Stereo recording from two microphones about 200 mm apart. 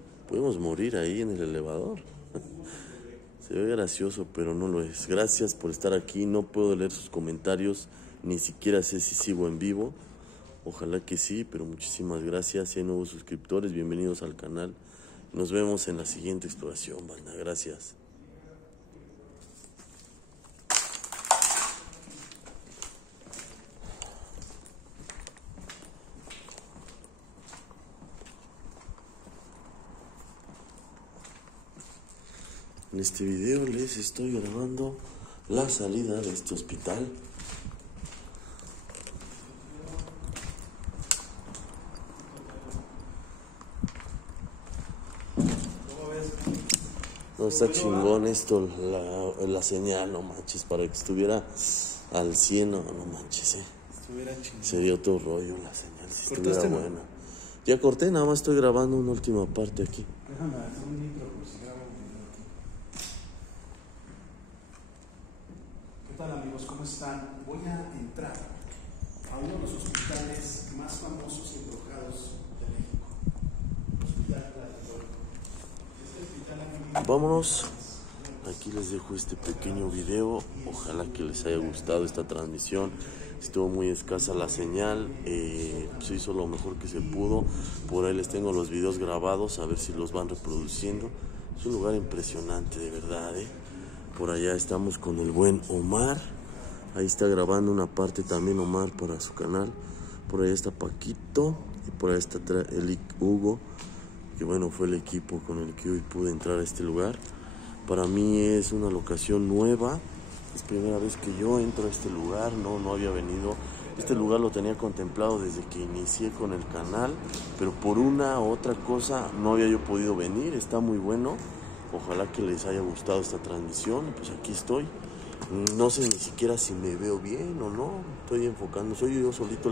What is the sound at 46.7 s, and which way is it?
Speech, 10° right (ahead or behind).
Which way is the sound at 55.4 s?
15° right (ahead or behind).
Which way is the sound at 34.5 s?
10° right (ahead or behind).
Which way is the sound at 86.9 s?
Centre (ahead or behind).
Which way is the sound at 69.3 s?
55° left (ahead or behind).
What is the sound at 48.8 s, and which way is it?
Speech, 25° right (ahead or behind).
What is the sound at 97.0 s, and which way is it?
Speech, 20° right (ahead or behind).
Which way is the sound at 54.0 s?
30° right (ahead or behind).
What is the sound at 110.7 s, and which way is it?
Speech, 45° left (ahead or behind).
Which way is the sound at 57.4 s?
25° right (ahead or behind).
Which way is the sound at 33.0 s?
55° right (ahead or behind).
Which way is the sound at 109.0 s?
Centre (ahead or behind).